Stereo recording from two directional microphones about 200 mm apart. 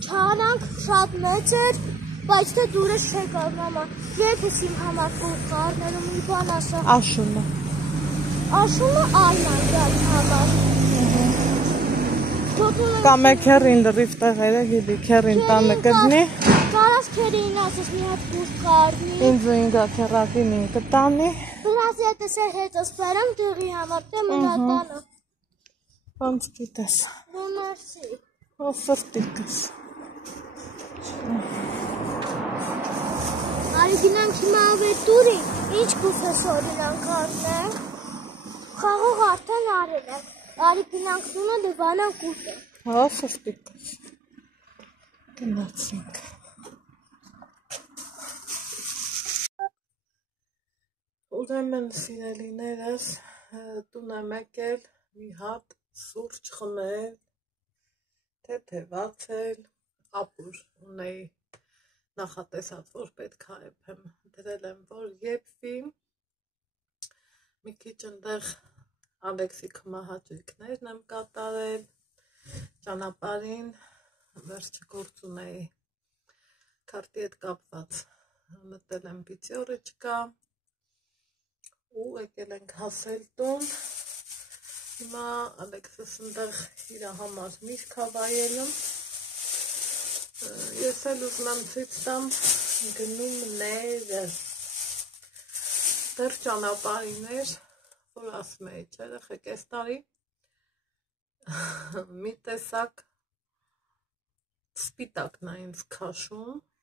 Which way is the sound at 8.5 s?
20° right (ahead or behind).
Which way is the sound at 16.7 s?
15° right (ahead or behind).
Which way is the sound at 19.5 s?
5° left (ahead or behind).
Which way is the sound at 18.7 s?
25° right (ahead or behind).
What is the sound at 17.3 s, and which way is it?
Speech, 30° right (ahead or behind).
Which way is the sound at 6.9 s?
10° left (ahead or behind).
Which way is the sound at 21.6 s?
15° right (ahead or behind).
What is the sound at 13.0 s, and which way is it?
Speech, 10° left (ahead or behind).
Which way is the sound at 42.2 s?
10° left (ahead or behind).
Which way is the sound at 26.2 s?
15° left (ahead or behind).